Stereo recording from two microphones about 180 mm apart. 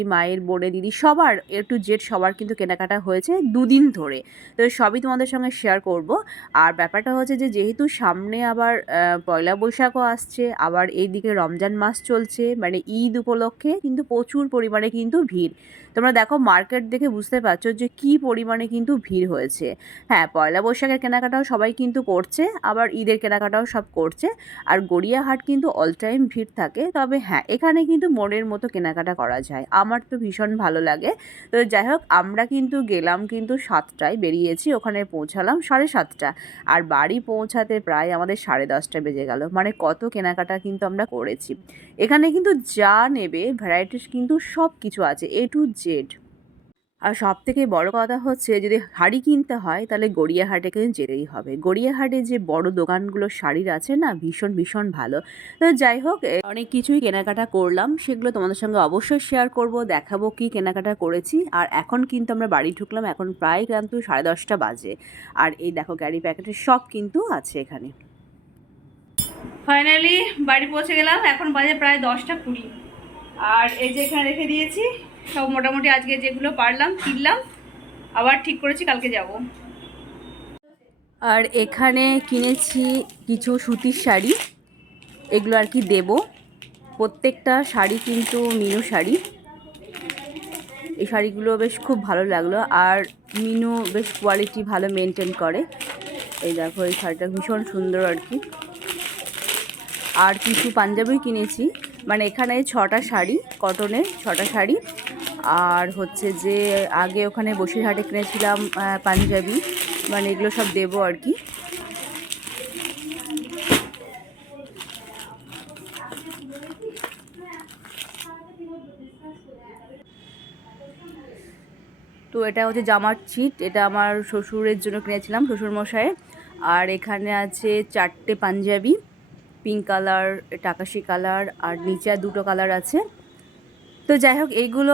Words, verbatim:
মায়ের বোনে দিদি সবার এ টু জেড সবার কিন্তু কেনাকাটা হয়েছে দুদিন ধরে। তো সবই তোমাদের সঙ্গে শেয়ার করব। আর ব্যাপারটা হচ্ছে যে যেহেতু সামনে আবার পয়লা বৈশাখও আসছে, আবার এইদিকে রমজান মাস চলছে, মানে ঈদ উপলক্ষে কিন্তু প্রচুর পরিমাণে কিন্তু ভিড়। তোমরা দেখো মার্কেট দেখে বুঝতে পারছো যে কি পরিমাণে কিন্তু ভিড় হয়েছে। হ্যাঁ, পয়লা বৈশাখের কেনাকাটাও সবাই কিন্তু করছে, আবার ঈদের কেনাকাটাও সব করছে। আর গড়িয়াহাট কিন্তু অল টাইম ভিড় থাকে। তবে হ্যাঁ, এখানে কিন্তু মনের মতো কেনাকাটা করা যায়, আমার তো ভীষণ ভালো লাগে। তো যাই হোক, আমরা কিন্তু গেলাম কিন্তু সাতটায় বেরিয়েছি, ওখানে পৌঁছালাম সাড়ে সাতটা, আর বাড়ি পৌঁছাতে প্রায় আমাদের সাড়ে দশটা বেজে গেল। মানে কত কেনাকাটা কিন্তু আমরা করেছি। এখানে কিন্তু যা নেবে ভ্যারাইটিস কিন্তু সব কিছু আছে, এ টু জেড। আর সব থেকে বড় কথা হচ্ছে যদি শাড়ি কিনতে হয় তাহলে গড়িয়াহাটে কিন্তু যেতেই হবে। গড়িয়াহাটে যে বড় দোকানগুলো শাড়ির আছে না, ভীষণ ভীষণ ভালো। তো যাই হোক, অনেক কিছুই কেনাকাটা করলাম, সেগুলো তোমাদের সঙ্গে অবশ্যই শেয়ার করব, দেখাবো কি কেনাকাটা করেছি। আর এখন কিন্তু আমরা বাড়ি ঢুকলাম, এখন প্রায় কিন্তু সাড়ে দশটা বাজে। আর এই দেখো ক্যারি প্যাকেটের সব কিন্তু আছে এখানে। ফাইনালি বাড়ি পৌঁছে গেলাম, এখন বাজে প্রায় দশটা কুড়ি। আর এই যে এখানে রেখে দিয়েছি সব, মোটামুটি আজকে যেগুলো পারলাম কিনলাম, আবার ঠিক করেছি কালকে যাব। আর এখানে কিনেছি কিছু সুতির শাড়ি, এগুলো আর কি দেব। প্রত্যেকটা শাড়ি কিন্তু মিনু শাড়ি, এই শাড়িগুলো বেশ খুব ভালো লাগলো। আর মিনু বেশ কোয়ালিটি ভালো মেনটেন করে। এই দেখো এই শাড়িটা ভীষণ সুন্দর আর কি। আর কিছু পাঞ্জাবি কিনেছি, মানে এখানে ছটা শাড়ি, কটনের ছটা শাড়ি। আর হচ্ছে যে আগে ওখানে বসিরহাটে কিনেছিলাম পাঞ্জাবি, মানে এগুলো সব দেবো আর কি। তো এটা হচ্ছে জামার ছিট, এটা আমার শ্বশুরের জন্য কিনেছিলাম, শ্বশুরমশাইয়ের। আর এখানে আছে চারটে পাঞ্জাবি, পিঙ্ক কালার, টাকাশি কালার, আর নিচে দুটো কালার আছে। তো যাই হোক, এইগুলো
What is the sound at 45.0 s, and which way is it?
Speech, 20° right (ahead or behind).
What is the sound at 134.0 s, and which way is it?
A woman's voice, 20° right (ahead or behind).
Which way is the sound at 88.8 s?
15° right (ahead or behind).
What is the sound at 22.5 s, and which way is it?
A woman's voice, 15° right (ahead or behind).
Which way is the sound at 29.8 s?
10° right (ahead or behind).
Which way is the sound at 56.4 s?
40° right (ahead or behind).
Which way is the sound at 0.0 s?
25° right (ahead or behind).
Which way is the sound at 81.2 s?
25° right (ahead or behind).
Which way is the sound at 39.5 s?
15° right (ahead or behind).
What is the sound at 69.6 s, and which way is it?
A woman's voice, 5° left (ahead or behind).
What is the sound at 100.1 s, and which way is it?
Speech, 20° right (ahead or behind).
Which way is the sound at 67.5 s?
20° right (ahead or behind).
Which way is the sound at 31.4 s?
10° right (ahead or behind).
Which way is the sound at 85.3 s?
20° right (ahead or behind).